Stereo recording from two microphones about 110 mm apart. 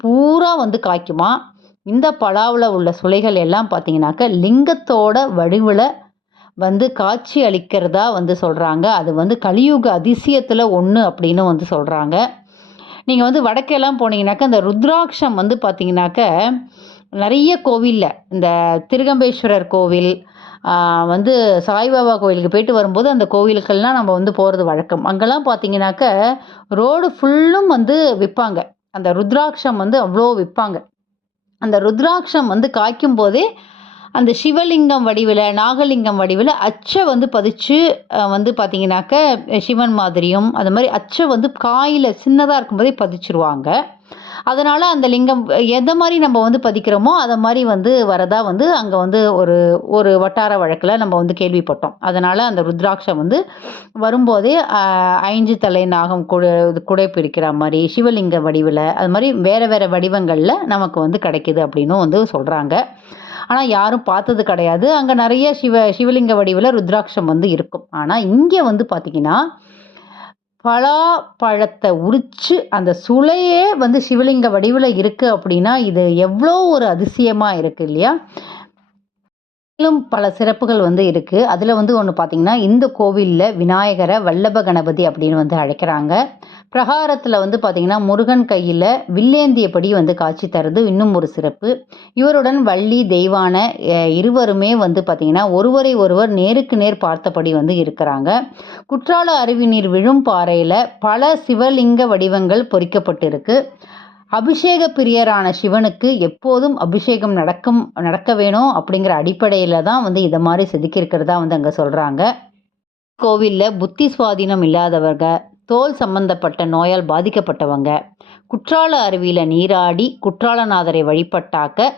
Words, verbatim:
பூரா வந்து காய்க்குமா. இந்த பலாவில் உள்ள சுளைகள் எல்லாம் பார்த்தீங்கன்னாக்க லிங்கத்தோட வடிவில் வந்து காட்சி அளிக்கிறதா வந்து சொல்கிறாங்க. அது வந்து கலியுக அதிசயத்தில் ஒன்று அப்படின்னு வந்து சொல்கிறாங்க. நீங்கள் வந்து வடக்கெல்லாம் போனீங்கன்னாக்கா இந்த ருத்ராட்சம் வந்து பார்த்திங்கனாக்க நிறைய கோவிலில், இந்த திருகம்பேஸ்வரர் கோவில் வந்து சாய்பாபா கோவிலுக்கு போயிட்டு வரும்போது அந்த கோவிலுக்கெல்லாம் நம்ம வந்து போகிறது வழக்கம். அங்கெல்லாம் பார்த்திங்கனாக்க ரோடு ஃபுல்லும் வந்து விற்பாங்க. அந்த ருத்ராட்சம் வந்து அவ்வளோ விற்பாங்க. அந்த ருத்ராட்சம் வந்து காய்க்கும் போதே அந்த சிவலிங்கம் வடிவில், நாகலிங்கம் வடிவில் அச்சை வந்து பதிச்சு வந்து பார்த்திங்கனாக்க சிவன் மாதிரியும் அது மாதிரி அச்சை வந்து காயில் சின்னதாக இருக்கும்போதே பதிச்சிருவாங்க. அதனால் அந்த லிங்கம் எதை மாதிரி நம்ம வந்து பதிக்கிறோமோ அதை மாதிரி வந்து வரதா வந்து அங்கே வந்து ஒரு ஒரு வட்டார வழக்கில் நம்ம வந்து கேள்விப்பட்டோம். அதனால் அந்த ருத்ராட்சம் வந்து வரும்போதே ஐந்து தலை நாகம் குடை குடை பிடிக்கிற மாதிரி சிவலிங்க வடிவில் அது மாதிரி வேறு வேறு வடிவங்களில் நமக்கு வந்து கிடைக்கிது அப்படின்னு வந்து சொல்கிறாங்க. ஆனால் யாரும் பார்த்தது கிடையாது. அங்கே நிறைய சிவ சிவலிங்க வடிவில் ருத்ராட்சம் வந்து இருக்கும். ஆனால் இங்கே வந்து பார்த்திங்கன்னா பலா பழத்தை உரித்து அந்த சுளையே வந்து சிவலிங்க வடிவில் இருக்குது அப்படின்னா இது எவ்வளோ ஒரு அதிசயமாக இருக்குது இல்லையா. மேலும் பல சிறப்புகள் வந்து இருக்குது. அதில் வந்து ஒன்று பார்த்திங்கன்னா இந்த கோவிலில் விநாயகரை வல்லப கணபதி அப்படின்னு வந்து அழைக்கிறாங்க. பிரகாரத்தில் வந்து பார்த்திங்கன்னா முருகன் கையில் வில்லேந்தியபடி வந்து காட்சி தருது இன்னும் ஒரு சிறப்பு. இவருடன் வள்ளி தெய்வான இருவருமே வந்து பார்த்திங்கன்னா ஒருவரை ஒருவர் நேருக்கு நேர் பார்த்தபடி வந்து இருக்கிறாங்க. குற்றால அருவி நீர் விழும் பாறையில் பல சிவலிங்க வடிவங்கள் பொறிக்கப்பட்டிருக்கு. அபிஷேக பிரியரான சிவனுக்கு எப்போதும் அபிஷேகம் நடக்கும் நடக்க வேணும் அப்படிங்கிற அடிப்படையில் தான் வந்து இதை மாதிரி செதுக்கியிருக்கிறதா வந்து அங்கே சொல்கிறாங்க. கோவிலில் புத்தி சுவாதீனம் இல்லாதவங்க, தோல் சம்பந்தப்பட்ட நோயால் பாதிக்கப்பட்டவங்க குற்றால அருவியில் நீராடி குற்றாலநாதரை வழிபட்டாக்க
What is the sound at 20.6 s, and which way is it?
A woman's voice, 45° left (ahead or behind).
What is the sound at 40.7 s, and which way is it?
A woman's voice, 50° left (ahead or behind).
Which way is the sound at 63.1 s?
30° left (ahead or behind).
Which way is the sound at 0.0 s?
45° left (ahead or behind).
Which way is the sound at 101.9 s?
40° left (ahead or behind).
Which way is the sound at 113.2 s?
65° left (ahead or behind).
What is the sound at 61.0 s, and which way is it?
A woman's voice, 50° left (ahead or behind).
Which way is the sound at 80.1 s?
35° left (ahead or behind).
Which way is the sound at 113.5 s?
50° left (ahead or behind).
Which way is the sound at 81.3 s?
30° left (ahead or behind).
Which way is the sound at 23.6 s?
45° left (ahead or behind).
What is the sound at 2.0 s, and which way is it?
A woman's voice, 45° left (ahead or behind).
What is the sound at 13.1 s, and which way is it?
A woman's voice, 50° left (ahead or behind).